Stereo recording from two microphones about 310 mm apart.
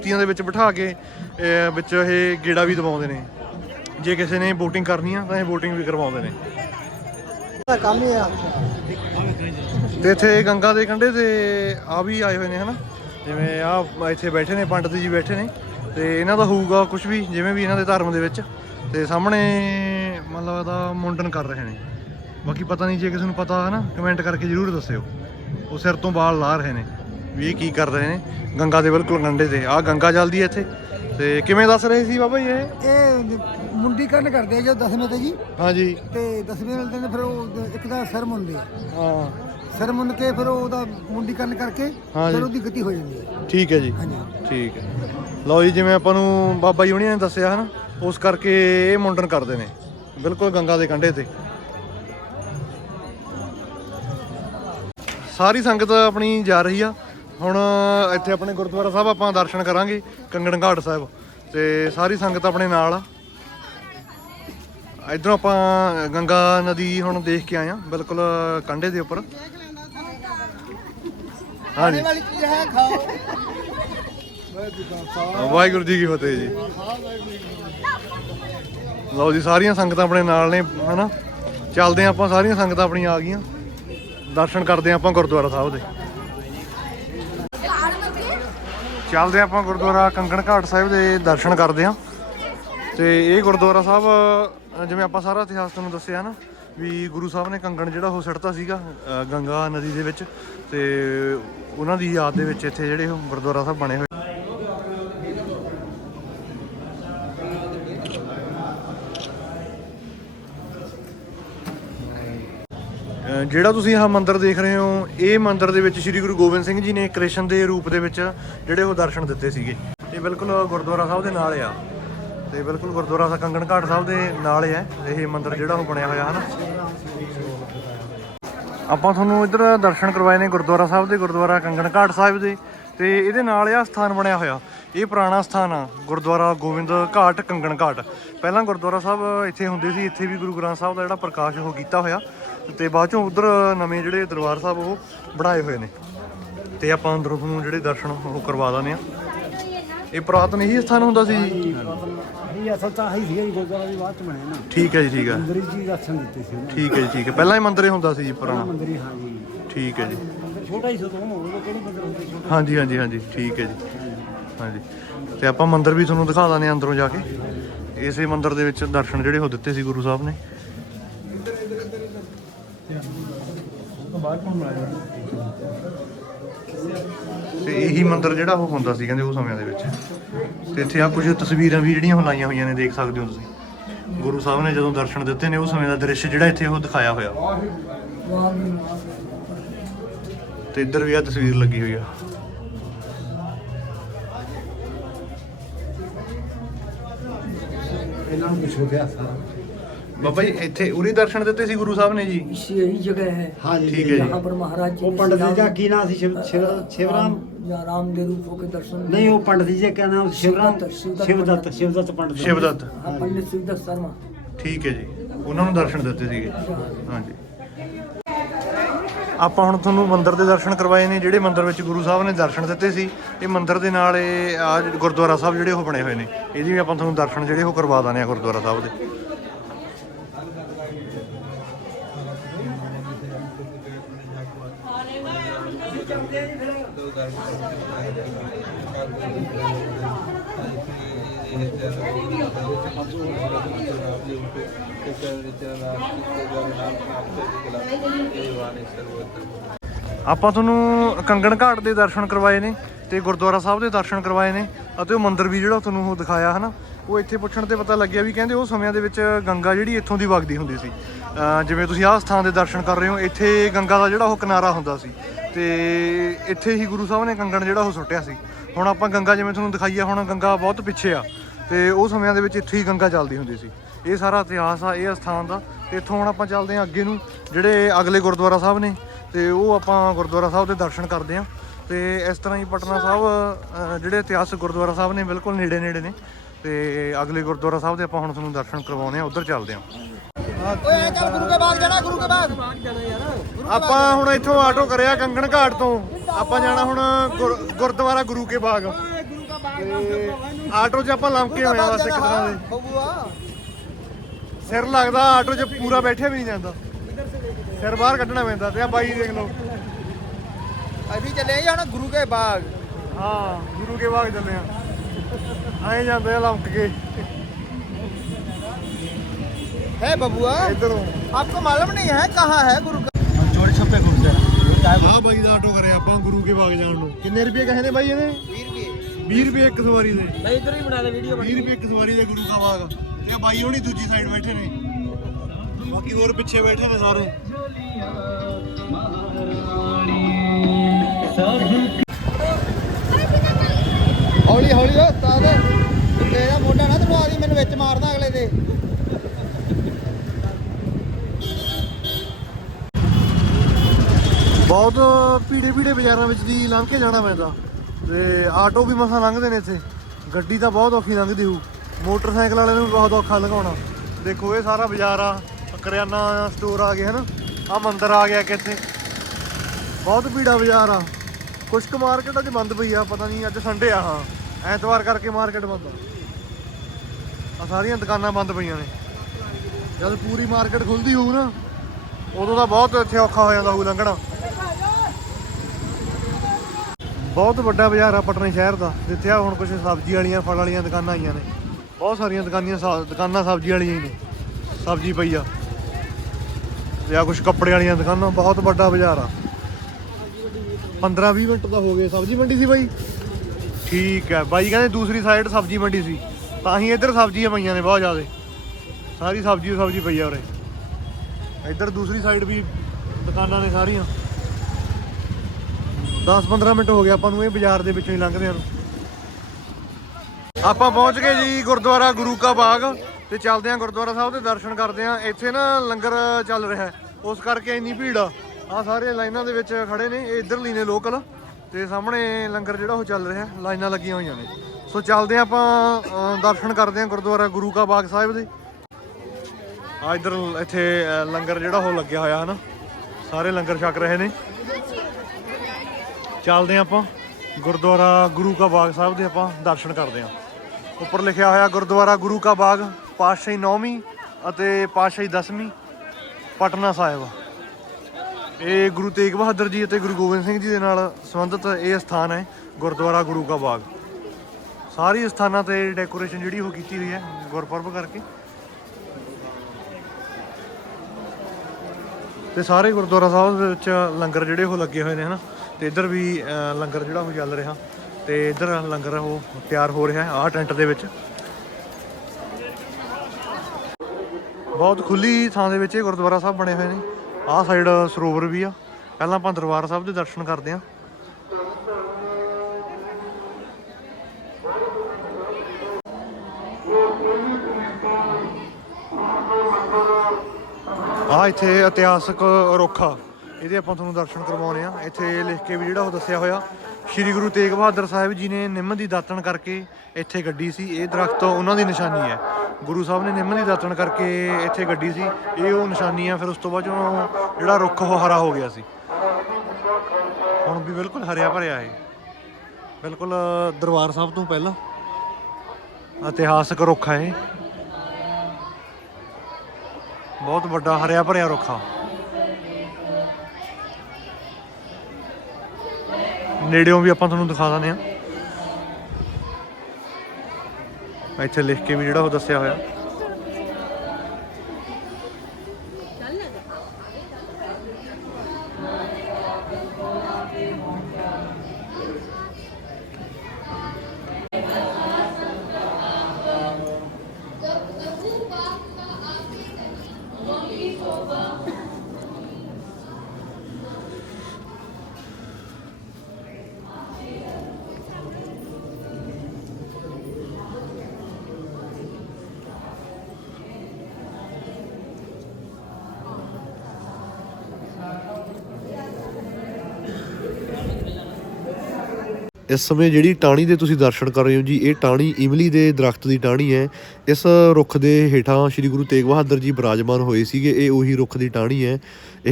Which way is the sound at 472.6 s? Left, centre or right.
Centre.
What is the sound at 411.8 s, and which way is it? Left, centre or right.
Speech, centre.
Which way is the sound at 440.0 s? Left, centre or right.
Centre.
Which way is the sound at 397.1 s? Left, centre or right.
Centre.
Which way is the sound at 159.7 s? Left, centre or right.
Centre.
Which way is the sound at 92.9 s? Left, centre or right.
Centre.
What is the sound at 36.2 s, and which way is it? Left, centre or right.
Speech, centre.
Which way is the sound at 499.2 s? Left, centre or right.
Right.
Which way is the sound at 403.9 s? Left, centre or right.
Centre.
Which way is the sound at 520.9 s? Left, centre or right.
Centre.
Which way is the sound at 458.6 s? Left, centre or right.
Centre.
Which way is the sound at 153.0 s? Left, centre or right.
Centre.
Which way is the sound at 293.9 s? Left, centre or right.
Centre.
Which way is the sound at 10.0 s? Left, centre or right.
Centre.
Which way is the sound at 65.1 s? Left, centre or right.
Centre.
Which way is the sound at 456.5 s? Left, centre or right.
Centre.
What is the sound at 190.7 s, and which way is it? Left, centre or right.
A man's voice, centre.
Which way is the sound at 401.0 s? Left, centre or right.
Centre.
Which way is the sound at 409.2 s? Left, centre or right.
Centre.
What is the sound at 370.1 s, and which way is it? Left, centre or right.
Speech, centre.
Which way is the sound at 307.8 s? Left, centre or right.
Centre.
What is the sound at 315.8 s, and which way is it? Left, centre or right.
Speech, centre.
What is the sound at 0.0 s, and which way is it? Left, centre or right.
Speech, centre.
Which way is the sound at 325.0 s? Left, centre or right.
Right.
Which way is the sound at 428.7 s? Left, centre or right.
Centre.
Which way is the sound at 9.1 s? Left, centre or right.
Right.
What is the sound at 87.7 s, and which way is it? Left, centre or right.
Children playing, centre.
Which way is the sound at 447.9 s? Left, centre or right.
Left.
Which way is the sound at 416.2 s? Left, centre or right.
Centre.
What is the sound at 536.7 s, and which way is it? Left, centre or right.
A man's voice, centre.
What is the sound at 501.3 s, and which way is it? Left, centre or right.
Speech, centre.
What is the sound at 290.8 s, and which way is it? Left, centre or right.
Speech, centre.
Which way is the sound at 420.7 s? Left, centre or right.
Centre.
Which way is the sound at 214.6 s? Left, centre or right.
Centre.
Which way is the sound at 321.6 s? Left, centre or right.
Centre.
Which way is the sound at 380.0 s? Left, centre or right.
Centre.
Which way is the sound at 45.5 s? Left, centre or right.
Centre.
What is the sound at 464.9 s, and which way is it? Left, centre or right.
Speech, centre.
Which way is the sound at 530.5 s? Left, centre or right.
Centre.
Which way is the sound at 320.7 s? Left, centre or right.
Centre.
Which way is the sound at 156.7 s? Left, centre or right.
Centre.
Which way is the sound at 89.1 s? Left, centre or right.
Centre.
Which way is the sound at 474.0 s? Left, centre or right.
Centre.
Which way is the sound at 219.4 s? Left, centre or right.
Centre.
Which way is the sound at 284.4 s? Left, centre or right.
Centre.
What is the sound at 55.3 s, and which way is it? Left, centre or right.
Speech, centre.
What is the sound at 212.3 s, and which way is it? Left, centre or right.
A man's voice, centre.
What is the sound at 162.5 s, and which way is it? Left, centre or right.
Speech, centre.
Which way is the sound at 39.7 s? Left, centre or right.
Centre.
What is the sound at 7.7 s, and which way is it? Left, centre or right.
Speech, centre.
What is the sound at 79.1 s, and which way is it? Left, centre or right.
Speech, centre.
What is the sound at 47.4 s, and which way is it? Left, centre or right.
Speech, centre.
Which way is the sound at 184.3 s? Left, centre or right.
Centre.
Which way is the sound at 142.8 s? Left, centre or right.
Centre.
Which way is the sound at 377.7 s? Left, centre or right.
Centre.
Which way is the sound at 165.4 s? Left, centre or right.
Centre.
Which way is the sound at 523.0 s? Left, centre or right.
Centre.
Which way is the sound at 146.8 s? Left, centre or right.
Centre.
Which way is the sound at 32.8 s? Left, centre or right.
Left.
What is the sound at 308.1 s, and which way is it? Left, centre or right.
Speech, centre.